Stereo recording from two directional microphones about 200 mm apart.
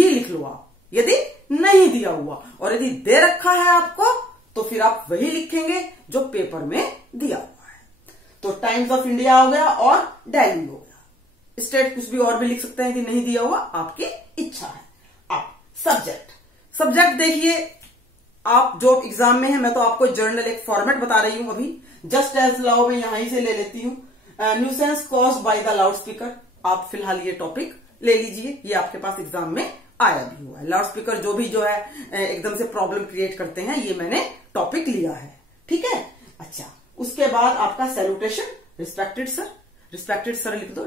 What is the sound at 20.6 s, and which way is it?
Speech, 10° left (ahead or behind).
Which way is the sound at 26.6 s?
5° left (ahead or behind).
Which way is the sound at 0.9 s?
10° left (ahead or behind).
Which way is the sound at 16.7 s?
10° left (ahead or behind).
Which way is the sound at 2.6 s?
10° left (ahead or behind).